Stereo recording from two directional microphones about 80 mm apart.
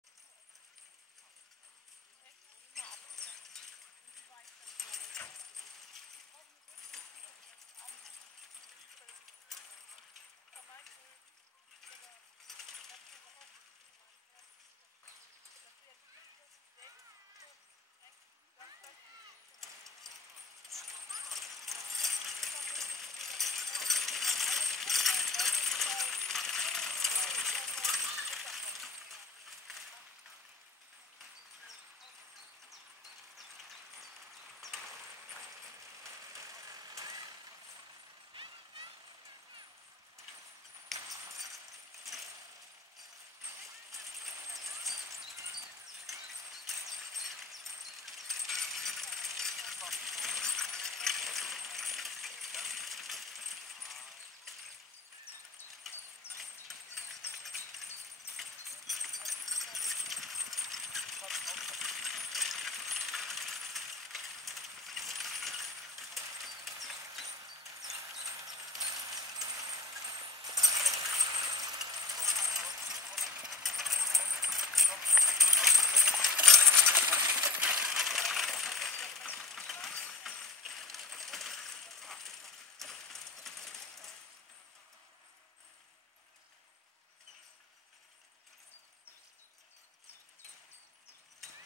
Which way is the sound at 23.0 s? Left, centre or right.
Centre.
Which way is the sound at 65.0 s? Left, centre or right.
Centre.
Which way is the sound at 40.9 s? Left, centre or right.
Right.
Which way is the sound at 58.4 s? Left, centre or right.
Centre.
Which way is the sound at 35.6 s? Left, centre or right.
Right.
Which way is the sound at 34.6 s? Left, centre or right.
Centre.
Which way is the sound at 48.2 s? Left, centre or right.
Centre.